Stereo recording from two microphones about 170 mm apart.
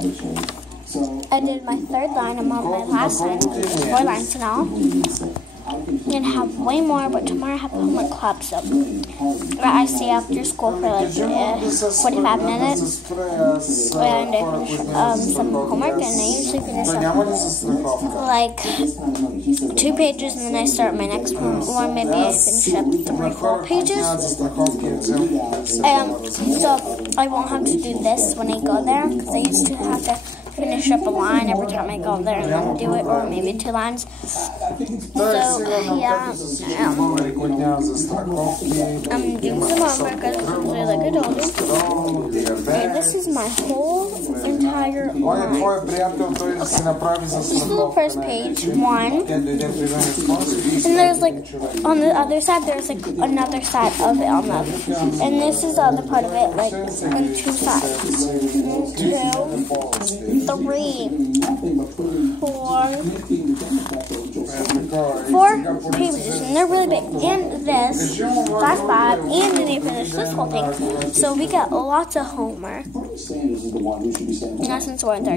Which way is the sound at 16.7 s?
15° right (ahead or behind).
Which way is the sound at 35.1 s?
5° right (ahead or behind).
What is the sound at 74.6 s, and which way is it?
A woman's voice, 5° left (ahead or behind).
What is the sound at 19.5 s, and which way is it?
A woman's voice, 5° right (ahead or behind).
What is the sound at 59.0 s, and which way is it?
A child's voice, 20° right (ahead or behind).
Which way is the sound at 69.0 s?
25° right (ahead or behind).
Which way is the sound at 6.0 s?
5° left (ahead or behind).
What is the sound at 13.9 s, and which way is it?
A woman's voice, 5° left (ahead or behind).